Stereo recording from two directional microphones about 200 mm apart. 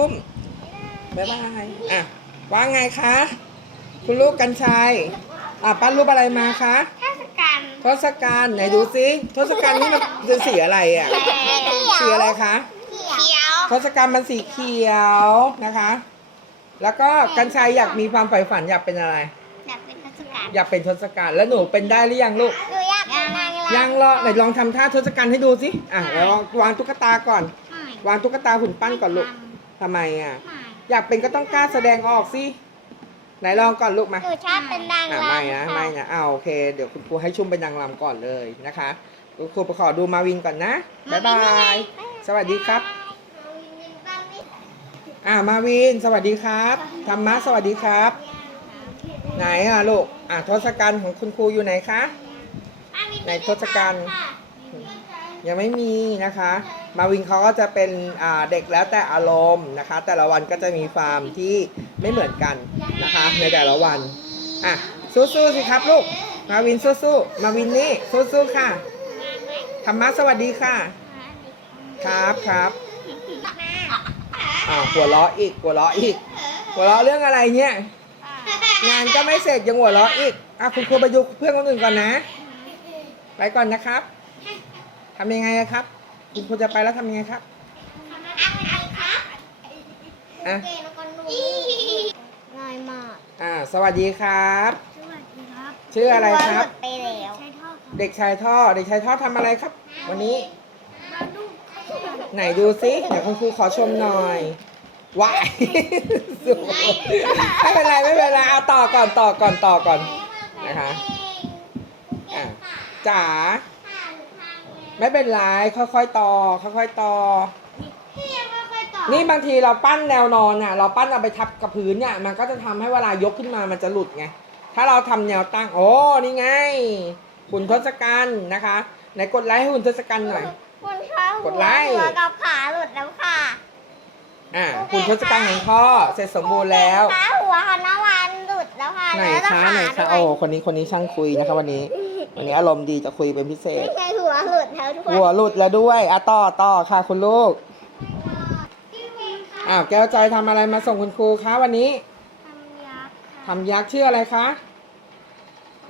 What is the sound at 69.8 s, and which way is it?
Speech, 60° left (ahead or behind).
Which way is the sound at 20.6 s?
40° left (ahead or behind).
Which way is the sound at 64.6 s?
60° left (ahead or behind).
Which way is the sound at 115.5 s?
30° left (ahead or behind).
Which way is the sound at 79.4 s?
60° left (ahead or behind).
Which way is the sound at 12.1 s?
40° left (ahead or behind).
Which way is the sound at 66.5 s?
65° left (ahead or behind).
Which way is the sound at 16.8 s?
50° left (ahead or behind).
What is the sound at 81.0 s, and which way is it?
Speech, 60° left (ahead or behind).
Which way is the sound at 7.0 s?
10° left (ahead or behind).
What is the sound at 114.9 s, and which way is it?
A woman's voice, 50° left (ahead or behind).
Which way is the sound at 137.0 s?
5° left (ahead or behind).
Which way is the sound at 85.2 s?
60° left (ahead or behind).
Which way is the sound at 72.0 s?
45° left (ahead or behind).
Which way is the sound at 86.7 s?
60° left (ahead or behind).